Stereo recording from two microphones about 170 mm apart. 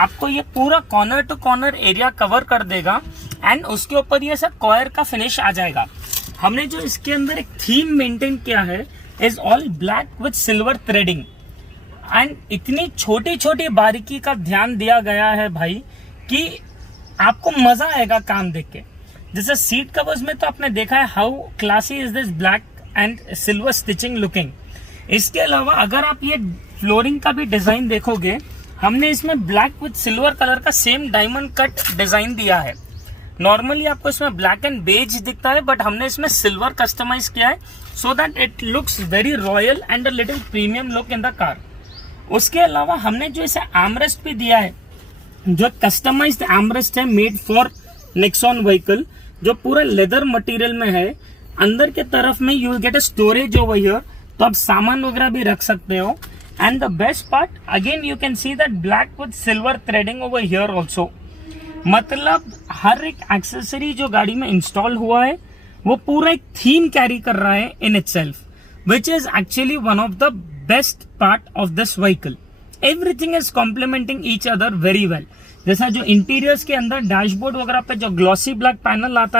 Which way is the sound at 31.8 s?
15° left (ahead or behind).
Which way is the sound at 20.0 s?
Centre (ahead or behind).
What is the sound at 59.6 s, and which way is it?
Speech, 5° right (ahead or behind).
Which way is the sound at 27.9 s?
15° left (ahead or behind).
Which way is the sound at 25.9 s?
15° right (ahead or behind).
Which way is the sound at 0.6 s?
25° left (ahead or behind).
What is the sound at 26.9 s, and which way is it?
Speech, centre (ahead or behind).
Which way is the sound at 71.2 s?
5° right (ahead or behind).